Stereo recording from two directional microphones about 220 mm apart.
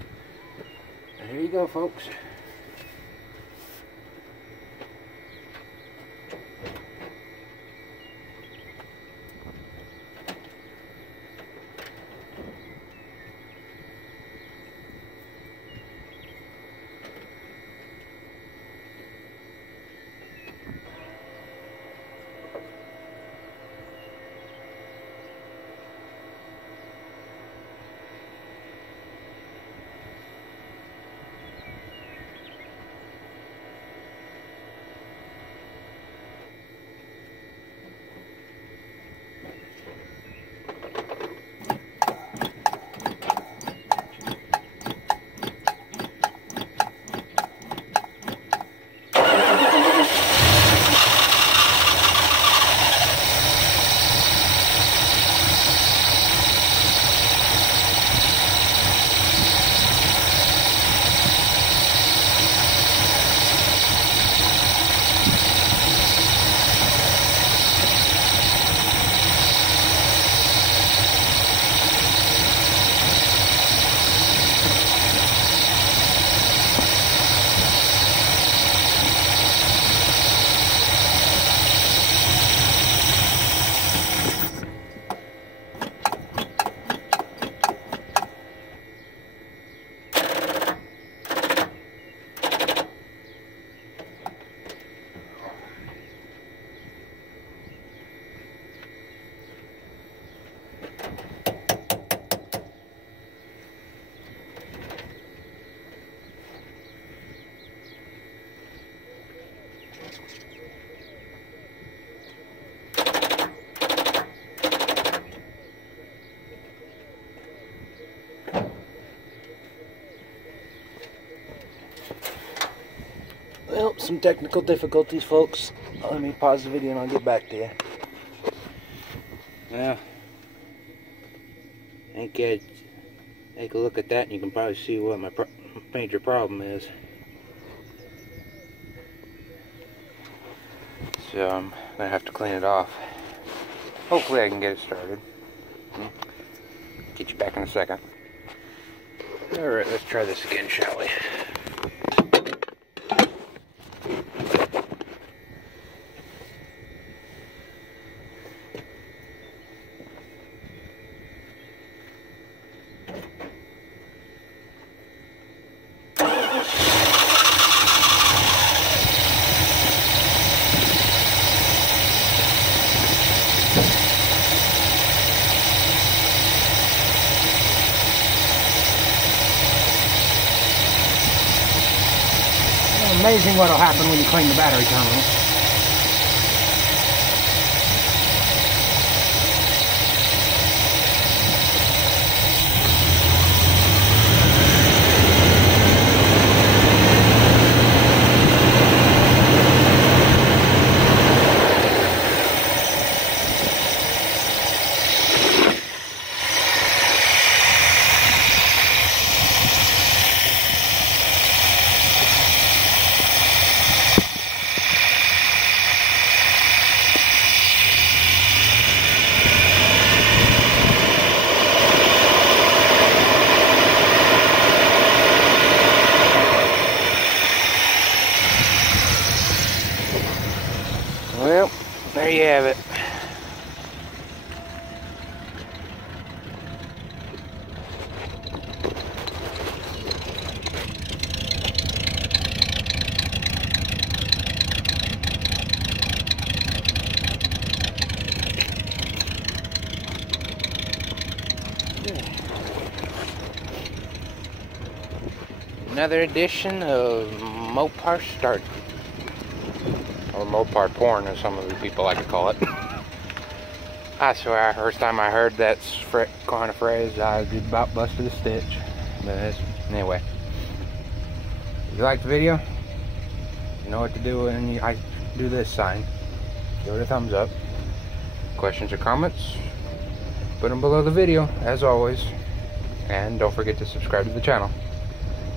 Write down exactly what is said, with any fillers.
There you go, folks. Well, some technical difficulties, folks. Let me pause the video and I'll get back to you. Well, I think you take a look at that and you can probably see what my pro major problem is. So I'm gonna have to clean it off. Hopefully I can get it started. Get you back in a second. Alright, let's try this again, shall we? Amazing what will happen when you clean the battery terminal. Well, there you have it. Another edition of Mopar Start. Or Mopar porn, as some of the people like to call it. I swear, first time I heard that kind of phrase, I was about busted a stitch. But anyway, if you like the video, you know what to do when I do this sign. Give it a thumbs up. Questions or comments, put them below the video, as always. And don't forget to subscribe to the channel.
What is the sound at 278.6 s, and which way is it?
Speech, 5° left (ahead or behind).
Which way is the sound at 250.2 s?
5° right (ahead or behind).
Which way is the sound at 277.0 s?
10° left (ahead or behind).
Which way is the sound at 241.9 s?
10° right (ahead or behind).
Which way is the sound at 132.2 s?
30° left (ahead or behind).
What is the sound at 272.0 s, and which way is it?
Speech, 10° left (ahead or behind).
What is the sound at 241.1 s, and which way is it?
Vehicle, 30° right (ahead or behind).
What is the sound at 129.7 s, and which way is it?
Speech, 35° left (ahead or behind).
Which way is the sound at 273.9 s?
10° left (ahead or behind).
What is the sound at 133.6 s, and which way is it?
Speech, 35° left (ahead or behind).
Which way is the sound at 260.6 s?
5° left (ahead or behind).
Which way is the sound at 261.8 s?
5° left (ahead or behind).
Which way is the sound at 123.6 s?
20° right (ahead or behind).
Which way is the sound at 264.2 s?
Centre (ahead or behind).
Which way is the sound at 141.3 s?
5° left (ahead or behind).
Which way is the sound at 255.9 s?
5° right (ahead or behind).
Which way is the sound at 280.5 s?
5° left (ahead or behind).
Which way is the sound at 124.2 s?
25° right (ahead or behind).